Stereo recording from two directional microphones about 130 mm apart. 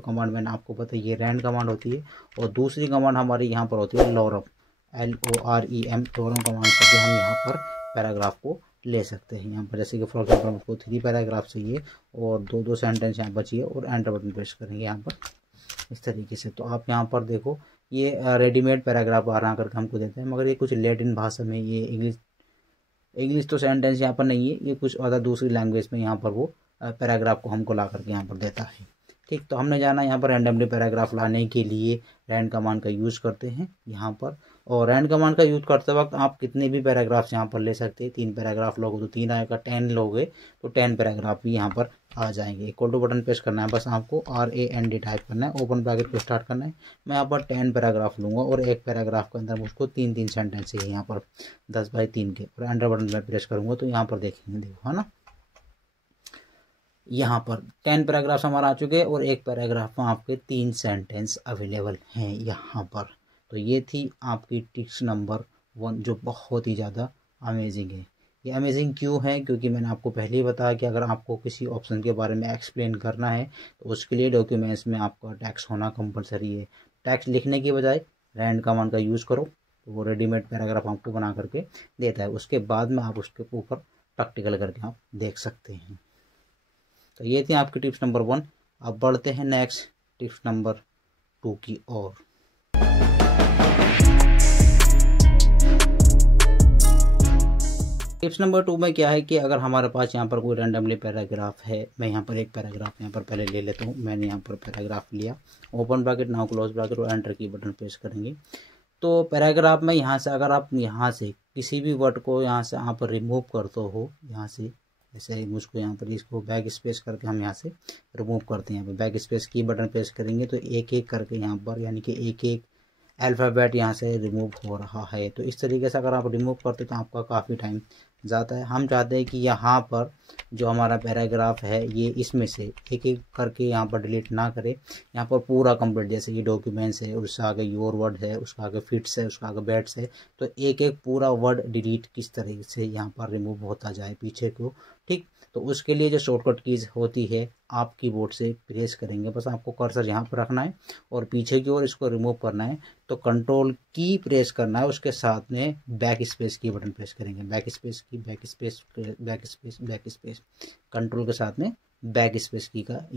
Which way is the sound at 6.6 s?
Centre (ahead or behind).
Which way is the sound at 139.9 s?
35° right (ahead or behind).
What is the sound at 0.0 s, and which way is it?
Speech, 35° right (ahead or behind).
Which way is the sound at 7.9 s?
35° right (ahead or behind).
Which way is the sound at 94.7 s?
Centre (ahead or behind).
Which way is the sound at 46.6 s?
35° right (ahead or behind).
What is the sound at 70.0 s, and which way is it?
Speech, 30° right (ahead or behind).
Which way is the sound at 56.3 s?
25° right (ahead or behind).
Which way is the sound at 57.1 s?
30° right (ahead or behind).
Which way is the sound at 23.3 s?
30° right (ahead or behind).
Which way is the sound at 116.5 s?
35° right (ahead or behind).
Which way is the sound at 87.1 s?
30° right (ahead or behind).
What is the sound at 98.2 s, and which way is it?
Speech, 40° right (ahead or behind).